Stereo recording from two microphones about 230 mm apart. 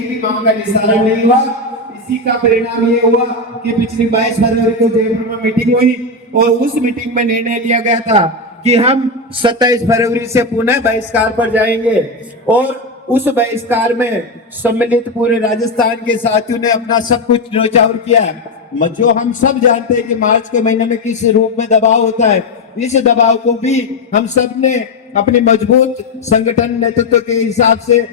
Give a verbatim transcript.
गांव का निस्तारण नहीं हुआ। इसी का परिणाम ये हुआ कि पिछली बाईस फरवरी को जयपुर में मीटिंग हुई और उस मीटिंग में निर्णय लिया गया था कि हम सत्ताईस फरवरी से पुनः बहिष्कार पर जाएंगे और उस बहिष्कार में सम्मिलित पूरे राजस्थान के साथियों ने अपना सब कुछ न्योछावर किया। जो हम सब जानते हैं कि मार्च के महीने में किस रूप में दबाव होता है, इस दबाव को भी हम सब ने अपनी मजबूत संगठन नेतृत्व के हिसाब से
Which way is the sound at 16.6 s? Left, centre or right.
Centre.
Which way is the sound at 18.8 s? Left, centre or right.
Left.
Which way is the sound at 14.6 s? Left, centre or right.
Centre.